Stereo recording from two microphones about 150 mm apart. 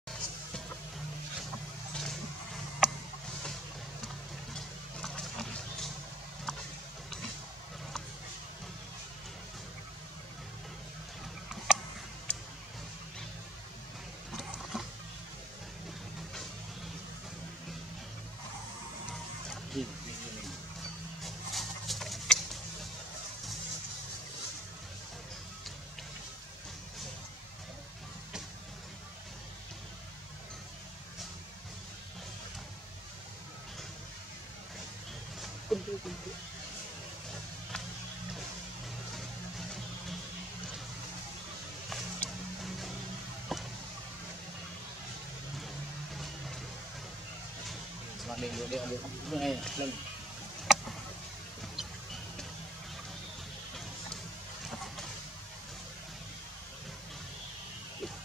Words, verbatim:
Kumpul-kumpul. Semakin dia ambil bunga lem.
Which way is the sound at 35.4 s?
Centre (ahead or behind).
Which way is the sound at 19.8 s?
Centre (ahead or behind).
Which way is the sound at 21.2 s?
Centre (ahead or behind).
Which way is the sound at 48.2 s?
Centre (ahead or behind).